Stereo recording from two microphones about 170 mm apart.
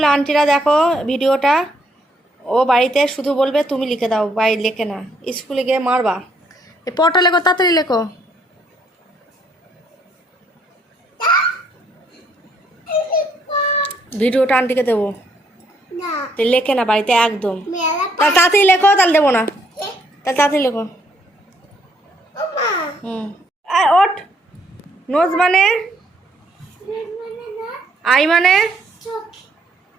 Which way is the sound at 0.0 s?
5° left (ahead or behind).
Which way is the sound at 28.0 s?
Centre (ahead or behind).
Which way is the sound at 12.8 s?
55° left (ahead or behind).